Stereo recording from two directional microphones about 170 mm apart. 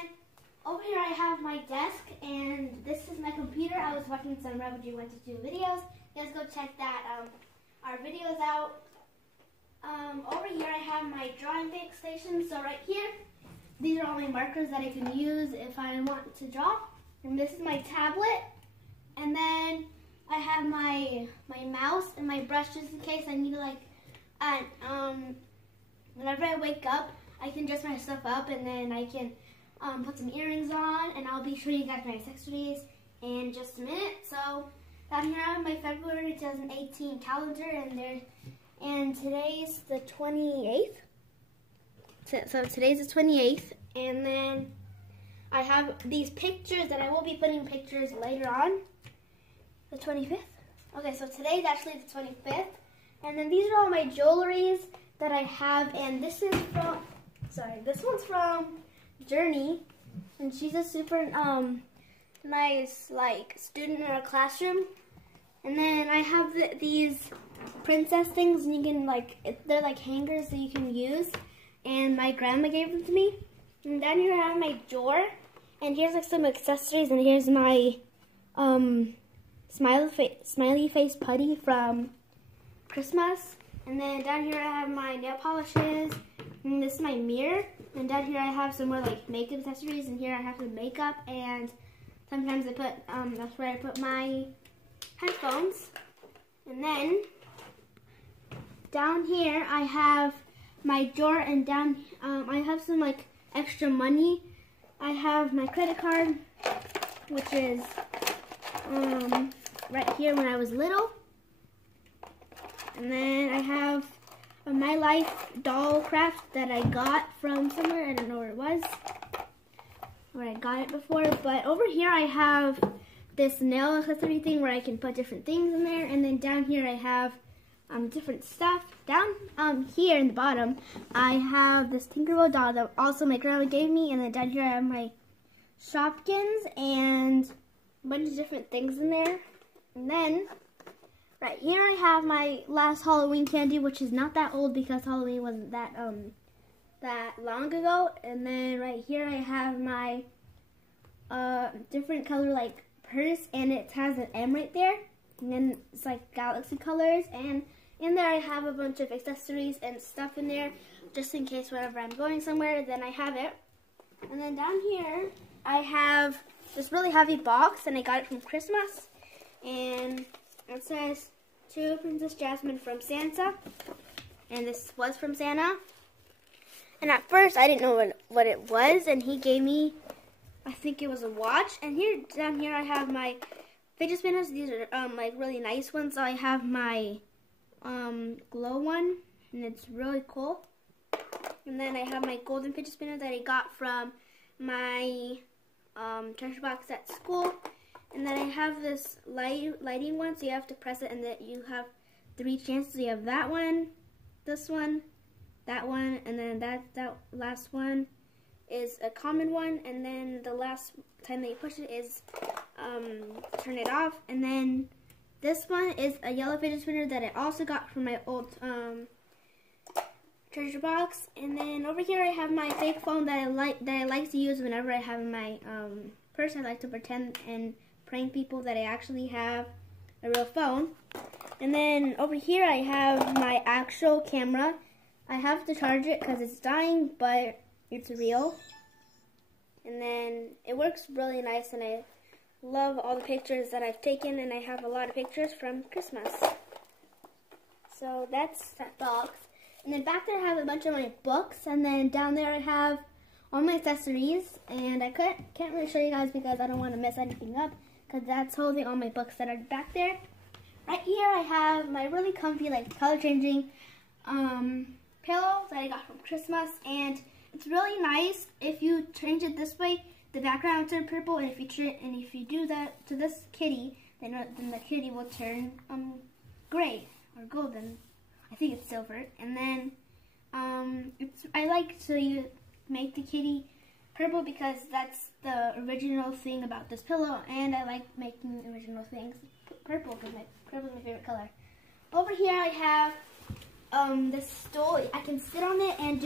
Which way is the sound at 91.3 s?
Centre (ahead or behind).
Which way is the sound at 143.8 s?
Centre (ahead or behind).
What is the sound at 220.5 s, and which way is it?
Speech, centre (ahead or behind).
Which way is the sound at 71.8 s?
50° right (ahead or behind).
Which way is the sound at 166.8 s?
20° right (ahead or behind).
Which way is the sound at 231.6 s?
Centre (ahead or behind).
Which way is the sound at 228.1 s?
5° left (ahead or behind).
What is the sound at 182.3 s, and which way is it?
Speech, centre (ahead or behind).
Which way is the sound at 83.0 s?
Centre (ahead or behind).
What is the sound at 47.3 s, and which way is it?
A woman's voice, 35° right (ahead or behind).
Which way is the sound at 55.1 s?
20° right (ahead or behind).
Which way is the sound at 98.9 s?
10° left (ahead or behind).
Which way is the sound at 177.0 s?
10° right (ahead or behind).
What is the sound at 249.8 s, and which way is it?
Speech, 25° left (ahead or behind).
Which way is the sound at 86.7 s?
Centre (ahead or behind).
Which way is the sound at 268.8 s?
15° left (ahead or behind).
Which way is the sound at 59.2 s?
5° left (ahead or behind).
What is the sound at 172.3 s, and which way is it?
Speech, 5° left (ahead or behind).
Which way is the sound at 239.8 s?
15° left (ahead or behind).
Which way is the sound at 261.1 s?
10° left (ahead or behind).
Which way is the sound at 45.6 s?
60° right (ahead or behind).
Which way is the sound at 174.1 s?
10° left (ahead or behind).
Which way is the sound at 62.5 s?
55° right (ahead or behind).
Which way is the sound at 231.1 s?
15° left (ahead or behind).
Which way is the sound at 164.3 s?
25° left (ahead or behind).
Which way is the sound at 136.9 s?
20° right (ahead or behind).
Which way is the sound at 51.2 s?
35° left (ahead or behind).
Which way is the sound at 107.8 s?
Centre (ahead or behind).